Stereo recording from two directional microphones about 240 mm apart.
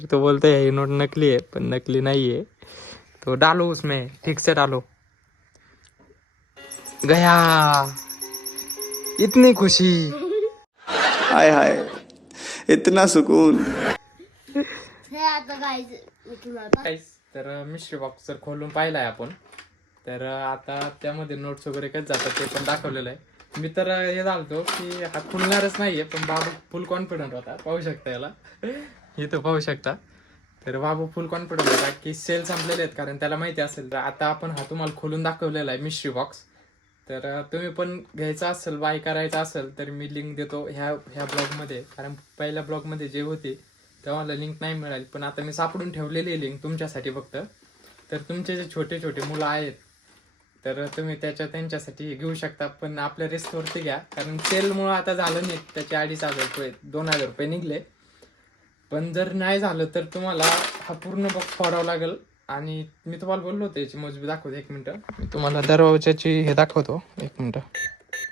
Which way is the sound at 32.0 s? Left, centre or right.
Centre.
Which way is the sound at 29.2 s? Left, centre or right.
Centre.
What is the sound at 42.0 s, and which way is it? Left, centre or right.
Speech, centre.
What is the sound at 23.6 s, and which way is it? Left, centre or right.
Speech, centre.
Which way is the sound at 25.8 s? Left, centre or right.
Centre.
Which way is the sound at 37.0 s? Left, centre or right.
Centre.